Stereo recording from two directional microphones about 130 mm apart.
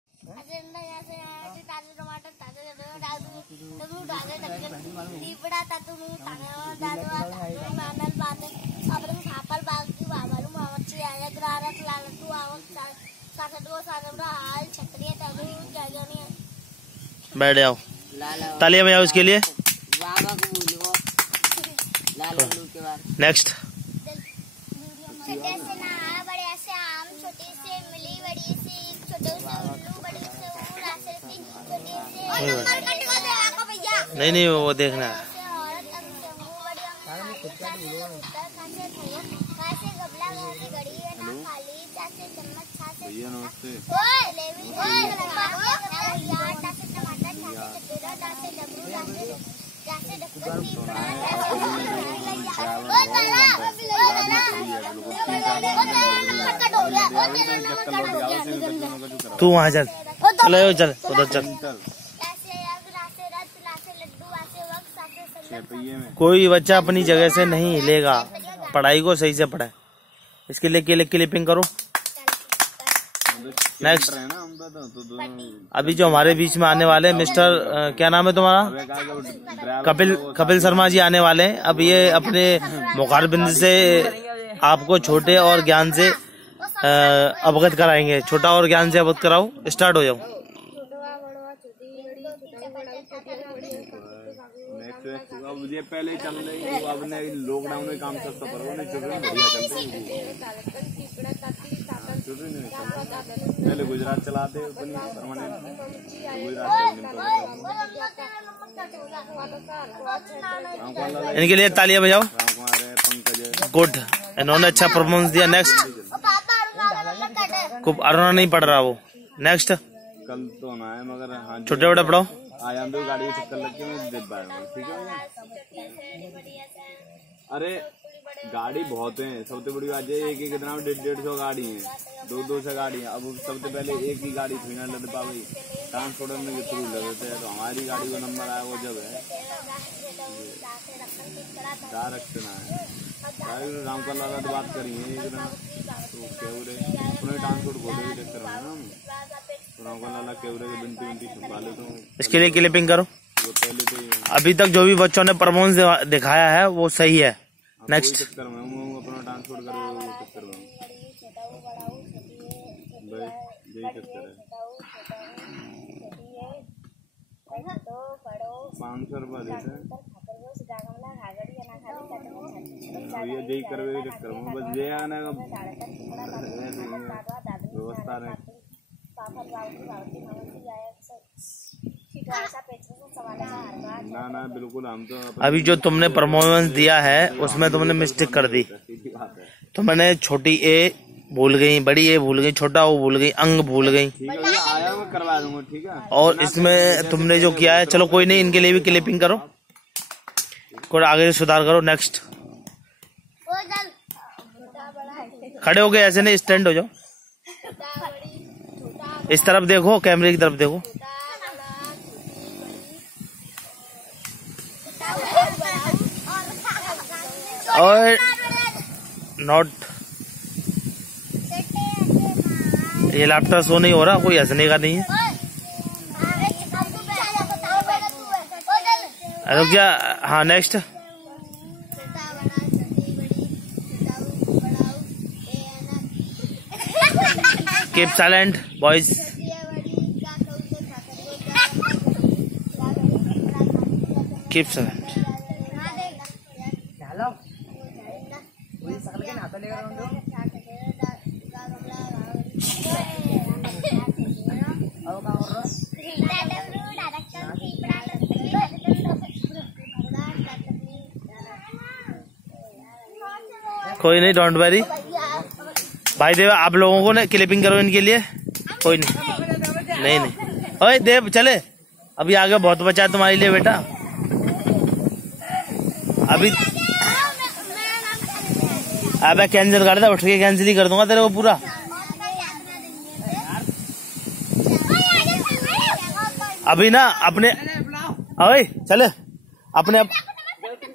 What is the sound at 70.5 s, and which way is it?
Clapping, 15° right (ahead or behind).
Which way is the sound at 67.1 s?
5° right (ahead or behind).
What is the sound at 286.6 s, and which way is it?
Speech, 15° left (ahead or behind).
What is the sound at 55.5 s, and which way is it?
Children playing, 5° left (ahead or behind).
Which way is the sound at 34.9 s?
15° right (ahead or behind).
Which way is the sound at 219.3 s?
15° left (ahead or behind).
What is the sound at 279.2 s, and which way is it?
Speech, 10° left (ahead or behind).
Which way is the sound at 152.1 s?
15° left (ahead or behind).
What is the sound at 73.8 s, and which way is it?
Speech, 10° right (ahead or behind).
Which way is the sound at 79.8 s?
10° right (ahead or behind).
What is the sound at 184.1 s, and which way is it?
Speech, 5° left (ahead or behind).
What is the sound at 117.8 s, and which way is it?
A man's voice, 10° left (ahead or behind).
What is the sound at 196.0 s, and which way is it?
A man's voice, 15° left (ahead or behind).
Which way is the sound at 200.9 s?
5° left (ahead or behind).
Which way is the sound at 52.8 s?
40° left (ahead or behind).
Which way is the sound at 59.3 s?
20° left (ahead or behind).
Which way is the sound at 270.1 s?
Centre (ahead or behind).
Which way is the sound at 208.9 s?
10° left (ahead or behind).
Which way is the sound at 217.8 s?
10° left (ahead or behind).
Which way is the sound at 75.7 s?
10° right (ahead or behind).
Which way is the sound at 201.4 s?
5° left (ahead or behind).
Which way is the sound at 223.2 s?
10° left (ahead or behind).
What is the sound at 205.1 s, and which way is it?
Speech, 5° left (ahead or behind).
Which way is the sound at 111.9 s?
Centre (ahead or behind).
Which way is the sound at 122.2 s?
15° right (ahead or behind).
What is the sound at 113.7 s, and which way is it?
Speech, centre (ahead or behind).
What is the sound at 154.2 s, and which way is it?
Speech, 10° left (ahead or behind).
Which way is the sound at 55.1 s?
Centre (ahead or behind).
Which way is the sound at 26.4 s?
5° left (ahead or behind).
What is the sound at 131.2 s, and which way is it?
Speech, 15° right (ahead or behind).